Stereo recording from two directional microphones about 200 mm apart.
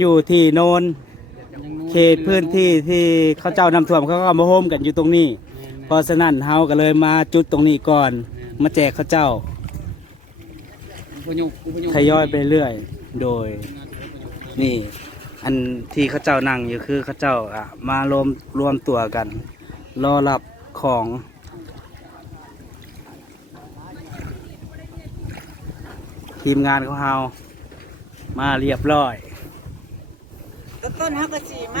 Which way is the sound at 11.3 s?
55° right (ahead or behind).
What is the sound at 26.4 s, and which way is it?
Speech, 15° left (ahead or behind).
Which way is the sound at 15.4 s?
10° left (ahead or behind).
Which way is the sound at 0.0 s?
20° left (ahead or behind).